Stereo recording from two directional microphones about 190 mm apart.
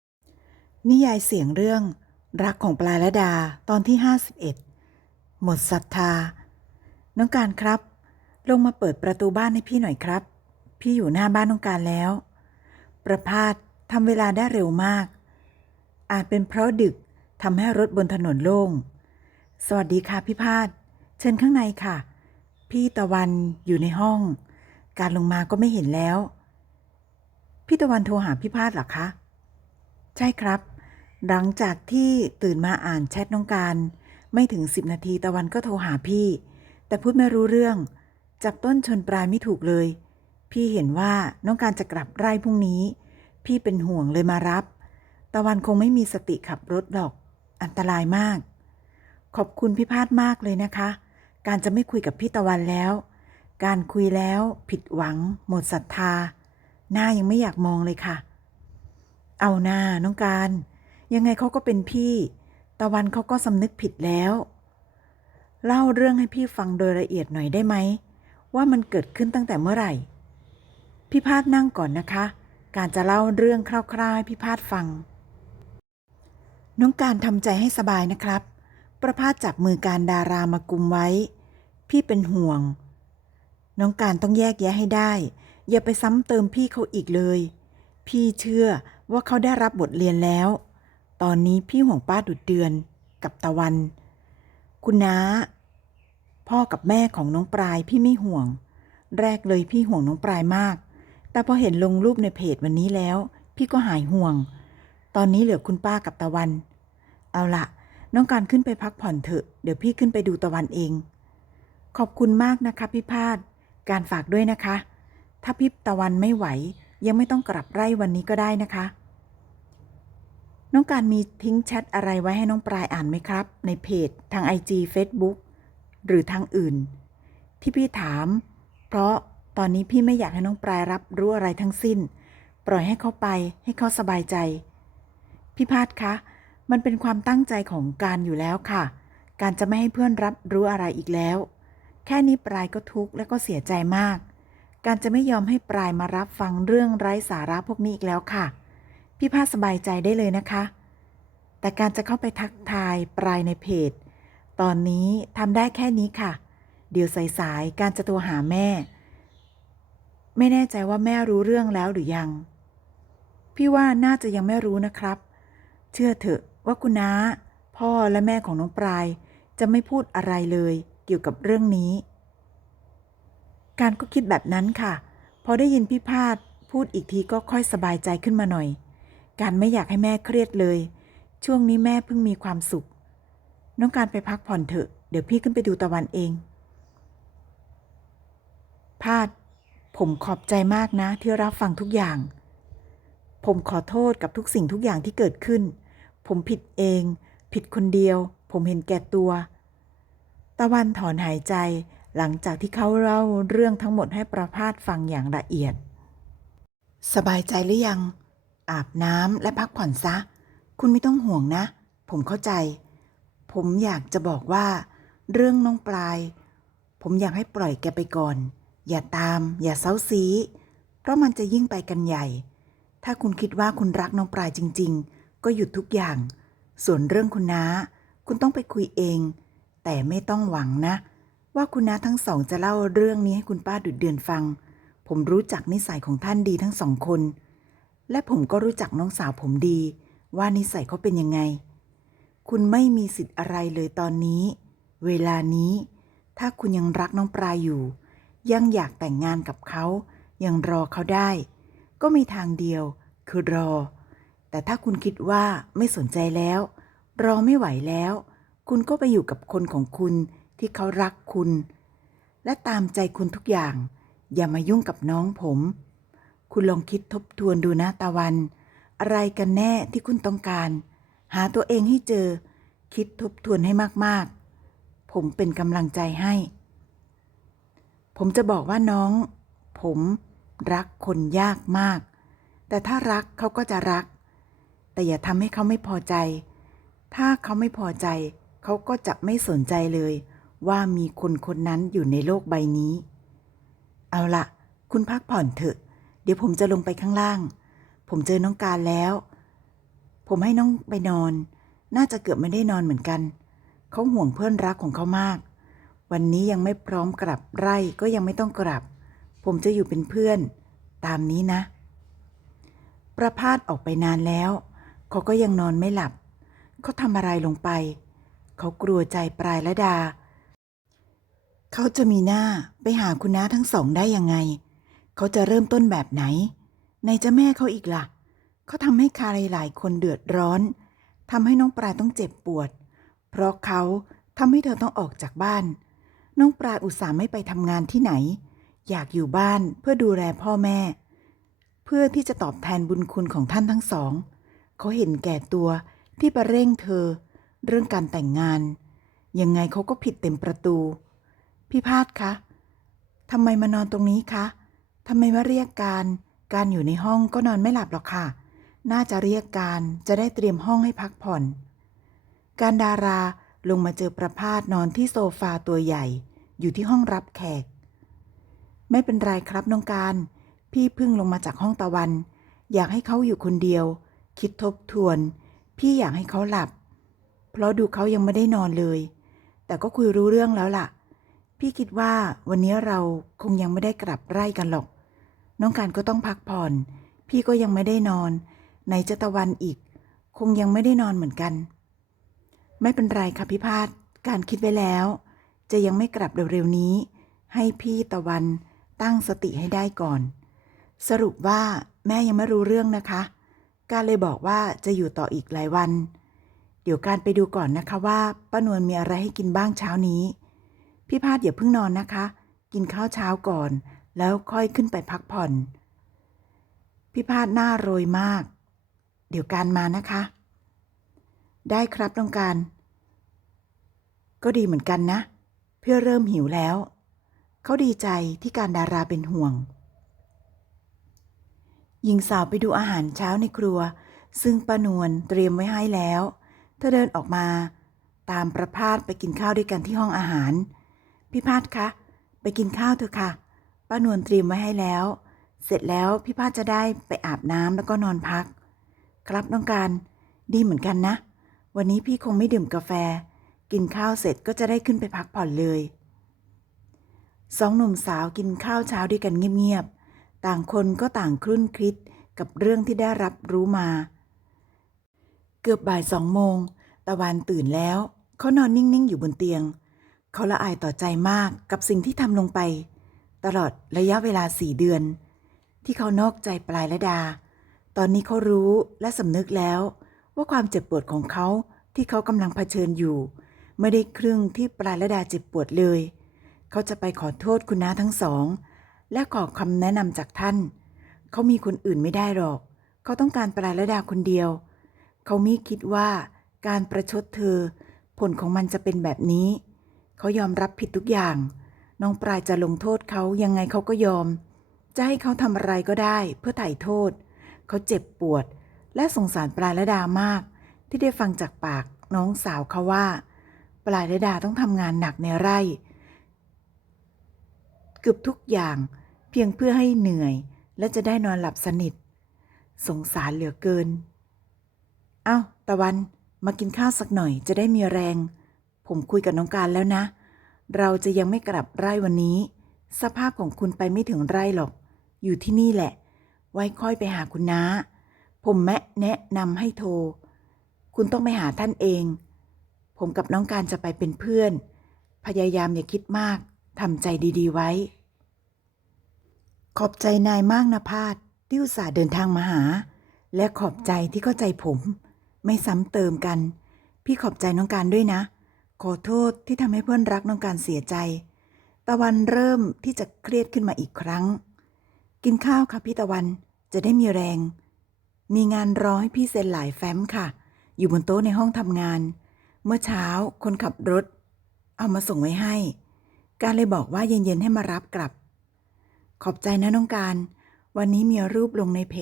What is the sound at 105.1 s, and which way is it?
A woman's voice, 20° right (ahead or behind).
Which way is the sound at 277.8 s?
10° right (ahead or behind).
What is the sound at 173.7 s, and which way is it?
A woman's voice, 10° right (ahead or behind).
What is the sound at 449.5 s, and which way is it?
A woman's voice, 10° right (ahead or behind).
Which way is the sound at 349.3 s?
20° right (ahead or behind).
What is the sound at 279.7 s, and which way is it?
Speech, 10° right (ahead or behind).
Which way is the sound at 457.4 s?
15° right (ahead or behind).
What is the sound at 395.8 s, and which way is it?
A woman's voice, 15° right (ahead or behind).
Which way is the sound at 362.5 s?
20° right (ahead or behind).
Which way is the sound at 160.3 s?
10° right (ahead or behind).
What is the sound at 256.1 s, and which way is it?
A woman's voice, 10° right (ahead or behind).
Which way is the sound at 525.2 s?
10° right (ahead or behind).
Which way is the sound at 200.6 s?
15° right (ahead or behind).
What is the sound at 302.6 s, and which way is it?
Speech, 15° right (ahead or behind).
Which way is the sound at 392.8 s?
15° right (ahead or behind).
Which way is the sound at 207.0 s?
20° right (ahead or behind).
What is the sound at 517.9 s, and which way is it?
A woman's voice, 5° right (ahead or behind).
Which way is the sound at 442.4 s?
15° right (ahead or behind).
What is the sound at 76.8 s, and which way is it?
A woman's voice, 15° right (ahead or behind).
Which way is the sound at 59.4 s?
10° right (ahead or behind).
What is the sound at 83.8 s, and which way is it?
A woman's voice, 20° right (ahead or behind).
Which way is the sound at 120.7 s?
10° right (ahead or behind).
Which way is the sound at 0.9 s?
20° right (ahead or behind).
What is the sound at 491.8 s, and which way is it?
A woman's voice, 10° right (ahead or behind).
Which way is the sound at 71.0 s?
10° right (ahead or behind).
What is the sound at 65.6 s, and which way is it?
Speech, 10° right (ahead or behind).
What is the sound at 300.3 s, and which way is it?
Speech, 15° right (ahead or behind).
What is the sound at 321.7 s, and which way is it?
A woman's voice, 20° right (ahead or behind).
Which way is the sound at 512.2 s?
10° right (ahead or behind).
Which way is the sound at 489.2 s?
10° right (ahead or behind).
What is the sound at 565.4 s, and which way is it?
A woman's voice, 15° right (ahead or behind).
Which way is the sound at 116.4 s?
10° right (ahead or behind).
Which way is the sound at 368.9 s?
20° right (ahead or behind).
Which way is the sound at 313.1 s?
10° right (ahead or behind).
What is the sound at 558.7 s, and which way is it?
A woman's voice, 10° right (ahead or behind).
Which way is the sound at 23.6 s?
10° right (ahead or behind).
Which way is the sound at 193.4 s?
10° right (ahead or behind).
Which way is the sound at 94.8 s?
20° right (ahead or behind).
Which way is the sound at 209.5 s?
15° right (ahead or behind).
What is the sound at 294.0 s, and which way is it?
Speech, 15° right (ahead or behind).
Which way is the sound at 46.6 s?
10° right (ahead or behind).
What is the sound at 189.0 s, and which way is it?
A woman's voice, 10° right (ahead or behind).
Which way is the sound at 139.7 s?
5° right (ahead or behind).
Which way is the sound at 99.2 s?
20° right (ahead or behind).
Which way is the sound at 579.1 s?
10° right (ahead or behind).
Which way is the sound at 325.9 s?
20° right (ahead or behind).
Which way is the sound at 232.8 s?
15° right (ahead or behind).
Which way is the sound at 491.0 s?
10° right (ahead or behind).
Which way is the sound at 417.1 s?
15° right (ahead or behind).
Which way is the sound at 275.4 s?
10° right (ahead or behind).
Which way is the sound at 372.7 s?
20° right (ahead or behind).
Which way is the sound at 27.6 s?
10° right (ahead or behind).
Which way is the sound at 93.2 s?
20° right (ahead or behind).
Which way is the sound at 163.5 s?
5° right (ahead or behind).